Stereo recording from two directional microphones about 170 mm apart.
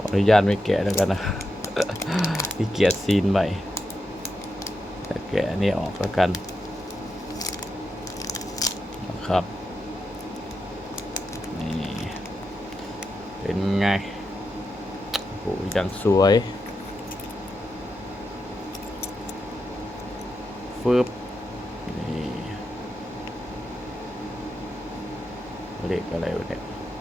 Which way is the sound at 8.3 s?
20° left (ahead or behind).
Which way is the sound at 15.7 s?
Centre (ahead or behind).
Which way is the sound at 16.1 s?
25° left (ahead or behind).